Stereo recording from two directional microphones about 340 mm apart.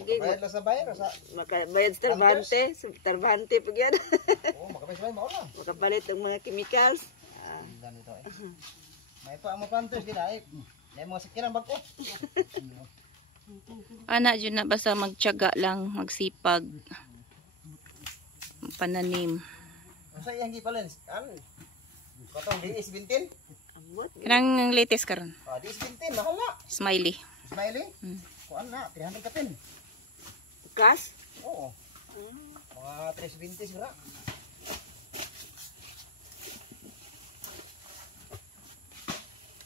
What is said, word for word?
Bayad lang sa bayan o sa... Bayad sa tarbante. Tarbante pag yan. Oo, makapalit sa bayan, maula. Makapalit ang mga chemicals. Ah. Ganito eh. May pa ang mga planters gina eh. May mga sakinan bago. Anak dyan na basta magtiyaga lang, magsipag. Pananim. Sa iyang gipalens? Ano? Katong D S seventeen? Kanang latest karon. Ah, D S seventeen, mahal na. Smiley. Smiley? Hmm. Kuan na, three hundred ka pin. Cash? Oo. Hmm. Mga three seventy siguro.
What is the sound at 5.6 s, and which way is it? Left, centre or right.
Speech, left.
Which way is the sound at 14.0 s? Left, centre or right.
Centre.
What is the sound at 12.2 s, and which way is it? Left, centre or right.
Speech, left.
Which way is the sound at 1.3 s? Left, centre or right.
Left.